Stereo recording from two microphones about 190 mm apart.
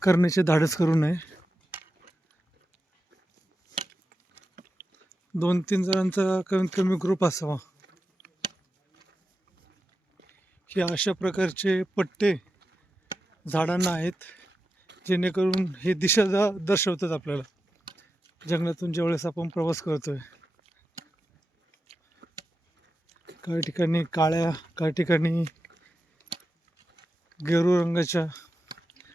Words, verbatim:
करण्याचे धाडस करू नये. दोन तीन जणांचा कमीत कमी ग्रुप असावा. हे अशा प्रकारचे पट्टे झाडांना आहेत जेणेकरून हे दिशा दर्शवतात आपल्याला जंगलातून ज्यावेळेस आपण प्रवास करतोय. काही ठिकाणी काळ्या, काही ठिकाणी गेरू रंगाच्या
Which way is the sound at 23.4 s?
20° left (ahead or behind).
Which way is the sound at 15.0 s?
10° left (ahead or behind).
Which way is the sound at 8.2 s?
55° right (ahead or behind).